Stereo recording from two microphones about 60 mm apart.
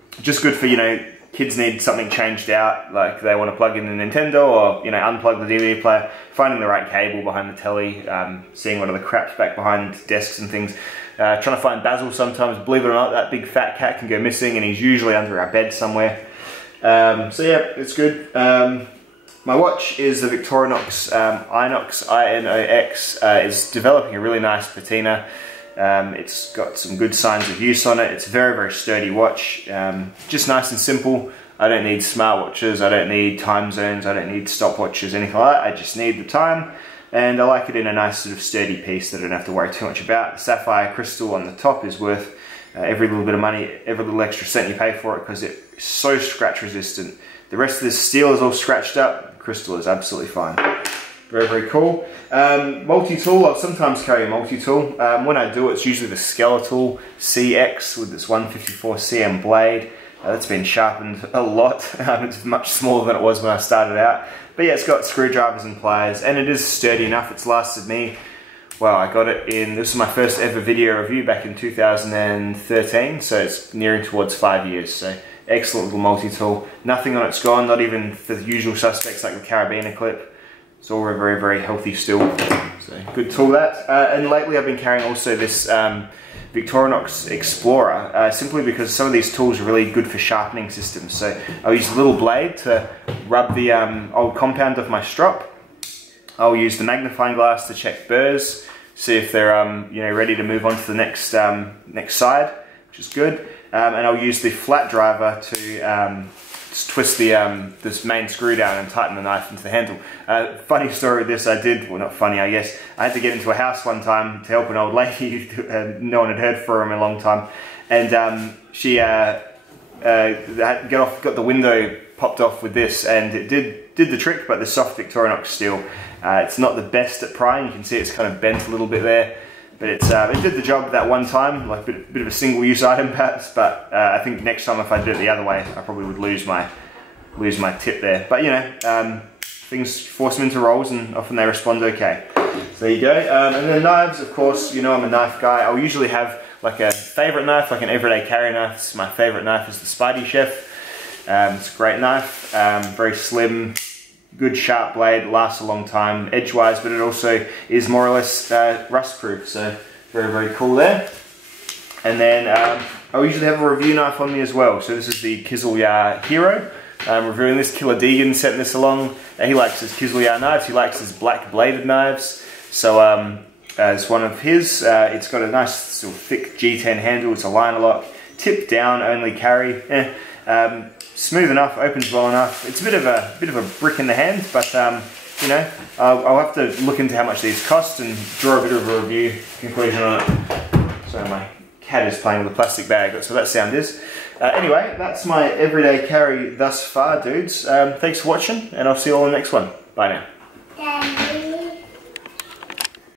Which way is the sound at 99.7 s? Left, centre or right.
Centre.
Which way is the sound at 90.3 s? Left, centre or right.
Right.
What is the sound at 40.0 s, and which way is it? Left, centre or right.
Speech, right.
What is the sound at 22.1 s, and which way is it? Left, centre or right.
Speech, right.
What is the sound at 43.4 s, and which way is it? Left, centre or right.
Speech, right.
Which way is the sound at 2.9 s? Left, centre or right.
Right.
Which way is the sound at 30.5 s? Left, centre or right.
Right.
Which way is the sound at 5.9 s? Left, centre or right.
Right.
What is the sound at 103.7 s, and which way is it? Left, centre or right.
A man's voice, right.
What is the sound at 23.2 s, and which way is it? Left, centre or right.
Speech, right.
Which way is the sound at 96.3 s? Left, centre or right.
Right.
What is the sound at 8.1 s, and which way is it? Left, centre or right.
Speech, right.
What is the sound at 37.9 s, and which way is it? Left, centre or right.
Speech, right.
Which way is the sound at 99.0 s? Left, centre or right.
Right.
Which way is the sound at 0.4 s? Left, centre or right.
Right.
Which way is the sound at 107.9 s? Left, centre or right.
Right.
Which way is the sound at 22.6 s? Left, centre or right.
Right.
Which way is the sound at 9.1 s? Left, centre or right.
Right.